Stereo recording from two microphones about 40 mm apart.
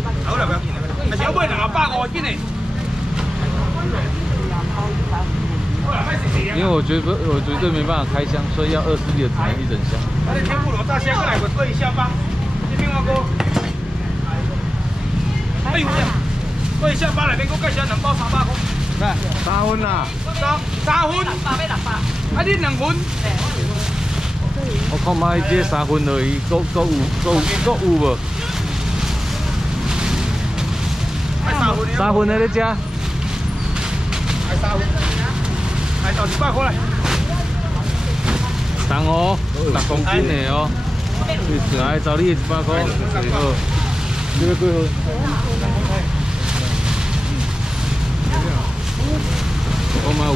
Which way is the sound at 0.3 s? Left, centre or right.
Centre.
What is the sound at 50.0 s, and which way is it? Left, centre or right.
Speech, centre.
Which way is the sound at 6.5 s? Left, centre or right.
Right.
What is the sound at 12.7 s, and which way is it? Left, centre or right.
Vehicle, centre.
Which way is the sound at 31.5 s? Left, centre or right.
Centre.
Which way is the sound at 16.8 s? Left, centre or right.
Centre.